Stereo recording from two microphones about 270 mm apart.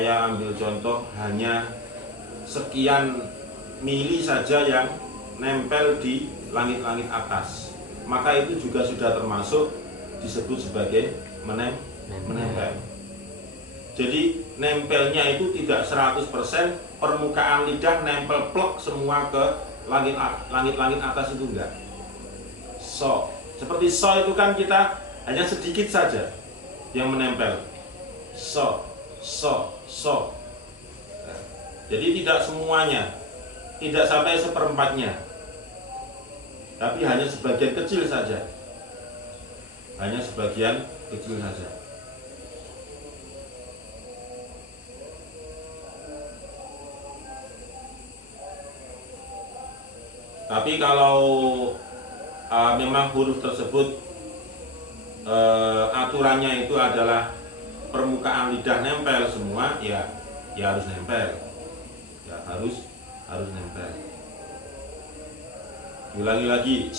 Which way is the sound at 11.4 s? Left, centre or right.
Centre.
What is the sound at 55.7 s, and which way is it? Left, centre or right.
A man's voice, centre.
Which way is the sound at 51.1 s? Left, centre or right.
Right.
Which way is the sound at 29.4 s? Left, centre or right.
Centre.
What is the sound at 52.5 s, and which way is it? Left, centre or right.
A man's voice, centre.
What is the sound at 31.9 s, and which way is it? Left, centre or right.
Speech, centre.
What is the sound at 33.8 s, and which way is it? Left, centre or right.
Speech, centre.